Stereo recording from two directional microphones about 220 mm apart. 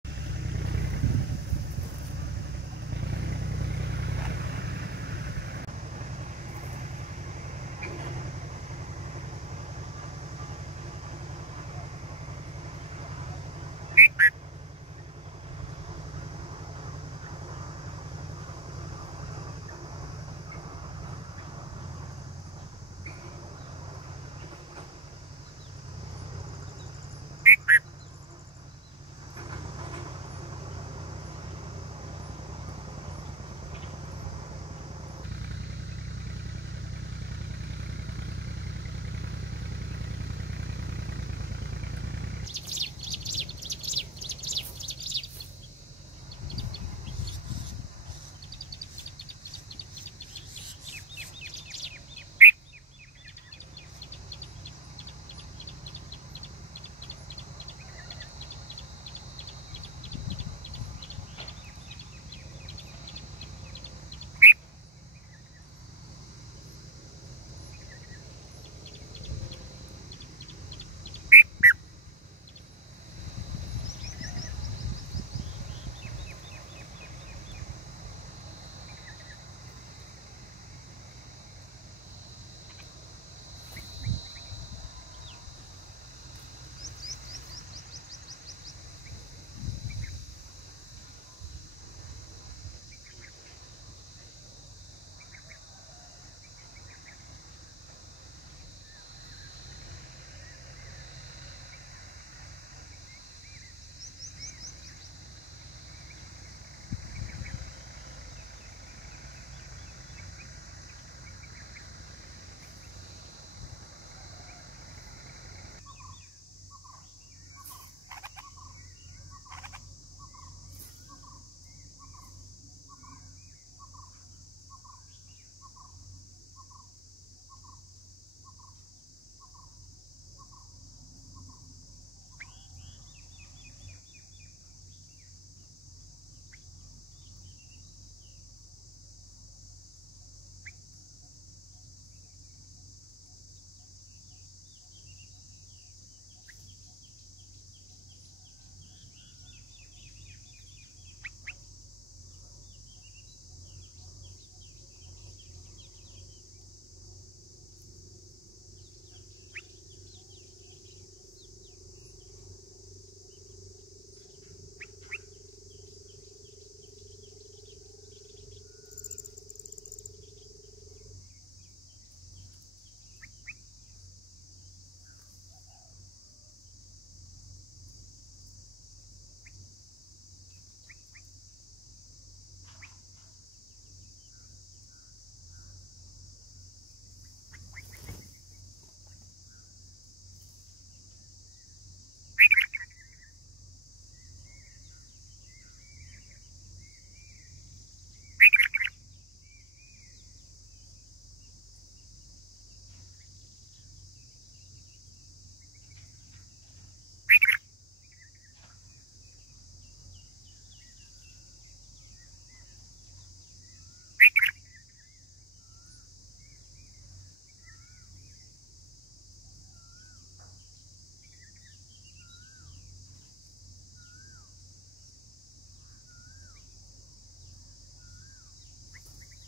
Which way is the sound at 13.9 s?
10° right (ahead or behind).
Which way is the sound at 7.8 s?
35° right (ahead or behind).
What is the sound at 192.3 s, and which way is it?
Bird, 10° right (ahead or behind).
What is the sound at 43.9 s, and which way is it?
Bird, 25° right (ahead or behind).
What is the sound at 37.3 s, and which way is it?
Vehicle, 55° right (ahead or behind).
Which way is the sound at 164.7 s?
5° right (ahead or behind).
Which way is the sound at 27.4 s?
10° right (ahead or behind).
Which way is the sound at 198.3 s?
10° right (ahead or behind).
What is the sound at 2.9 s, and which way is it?
Vehicle, 50° right (ahead or behind).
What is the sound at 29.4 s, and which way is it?
Vehicle, 25° right (ahead or behind).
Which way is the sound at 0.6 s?
50° right (ahead or behind).